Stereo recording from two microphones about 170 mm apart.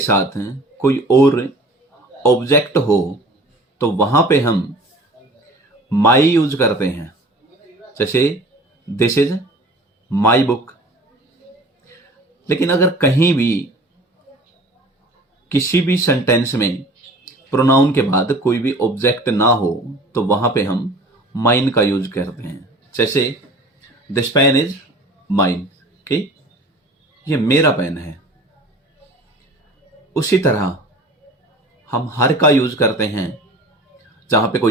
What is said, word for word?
साथ कोई और ऑब्जेक्ट हो तो वहां पे हम माई यूज करते हैं। जैसे दिस इज माई बुक। लेकिन अगर कहीं भी किसी भी सेंटेंस में प्रोनाउन के बाद कोई भी ऑब्जेक्ट ना हो तो वहां पे हम माइन का यूज करते हैं। जैसे this pen is mine, okay, ये मेरा पेन है। उसी तरह हम हर का यूज करते हैं जहां पे कोई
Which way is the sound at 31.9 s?
20° left (ahead or behind).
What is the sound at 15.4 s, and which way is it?
Speech, 15° left (ahead or behind).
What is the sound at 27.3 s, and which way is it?
Speech, 15° left (ahead or behind).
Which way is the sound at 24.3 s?
20° left (ahead or behind).